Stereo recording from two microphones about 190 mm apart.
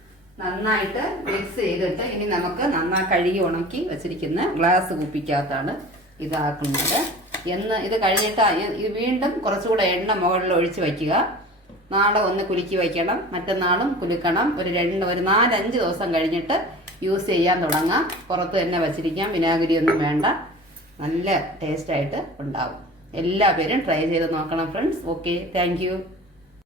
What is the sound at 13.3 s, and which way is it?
A woman's voice, 25° right (ahead or behind).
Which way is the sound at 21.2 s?
35° right (ahead or behind).